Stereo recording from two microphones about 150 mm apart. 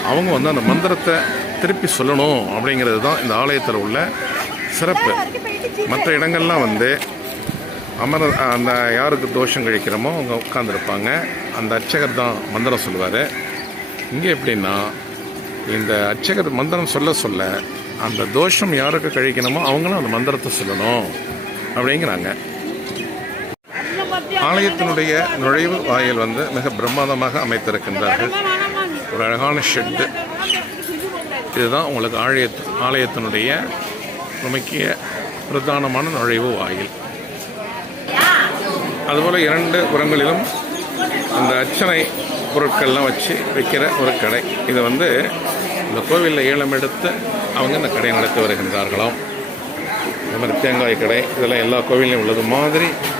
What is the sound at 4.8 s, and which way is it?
Speech, centre (ahead or behind).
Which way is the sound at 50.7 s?
5° right (ahead or behind).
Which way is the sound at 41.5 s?
5° left (ahead or behind).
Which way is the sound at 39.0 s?
Centre (ahead or behind).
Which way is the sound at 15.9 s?
30° right (ahead or behind).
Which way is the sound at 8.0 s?
5° right (ahead or behind).